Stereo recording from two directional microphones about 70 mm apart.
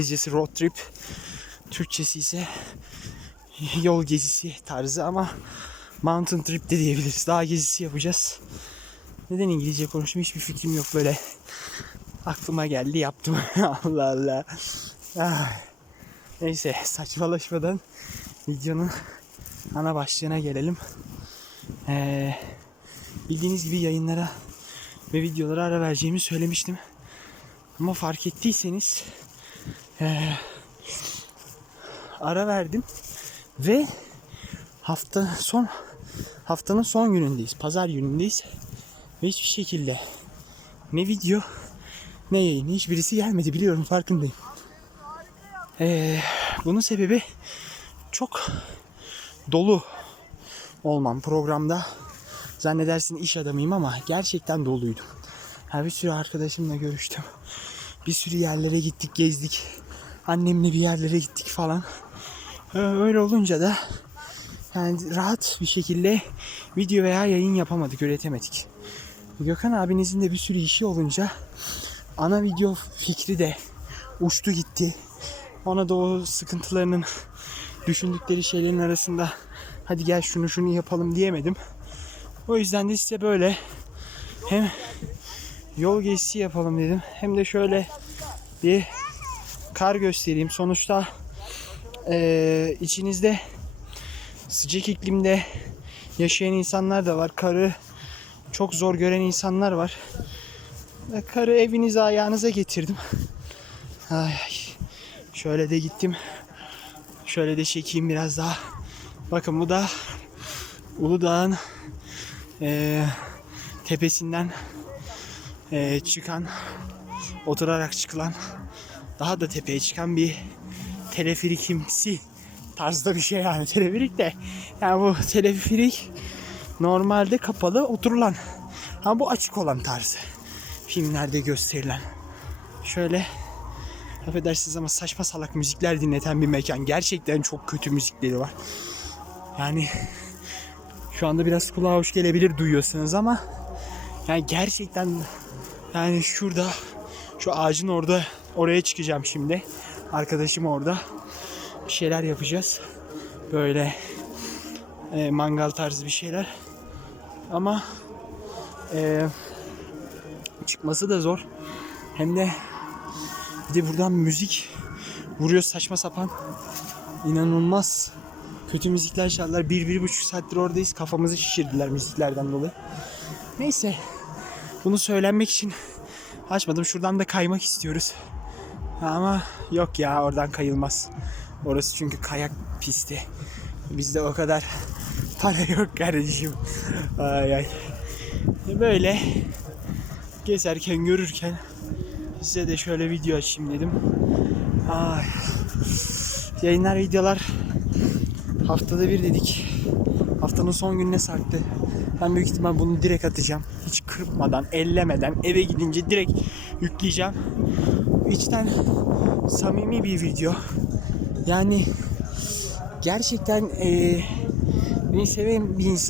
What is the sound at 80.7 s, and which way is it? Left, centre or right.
Speech, right.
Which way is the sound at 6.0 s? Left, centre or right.
Centre.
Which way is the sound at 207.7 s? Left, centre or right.
Right.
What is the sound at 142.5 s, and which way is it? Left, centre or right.
Speech, right.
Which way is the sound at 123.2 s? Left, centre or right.
Right.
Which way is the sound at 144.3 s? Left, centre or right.
Centre.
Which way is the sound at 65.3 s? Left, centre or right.
Right.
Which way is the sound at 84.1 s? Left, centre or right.
Right.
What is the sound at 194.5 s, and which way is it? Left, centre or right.
Vehicle, right.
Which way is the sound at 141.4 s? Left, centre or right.
Right.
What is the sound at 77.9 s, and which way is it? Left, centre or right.
Speech, right.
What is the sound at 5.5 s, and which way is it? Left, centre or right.
Speech, right.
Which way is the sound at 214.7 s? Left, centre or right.
Centre.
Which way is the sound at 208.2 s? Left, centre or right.
Right.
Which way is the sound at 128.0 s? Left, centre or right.
Centre.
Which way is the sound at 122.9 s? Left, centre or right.
Right.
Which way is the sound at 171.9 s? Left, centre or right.
Right.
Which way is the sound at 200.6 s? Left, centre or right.
Right.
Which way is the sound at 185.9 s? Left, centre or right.
Right.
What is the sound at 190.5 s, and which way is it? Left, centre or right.
Speech, right.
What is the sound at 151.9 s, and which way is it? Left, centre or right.
Speech, centre.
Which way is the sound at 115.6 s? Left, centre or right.
Centre.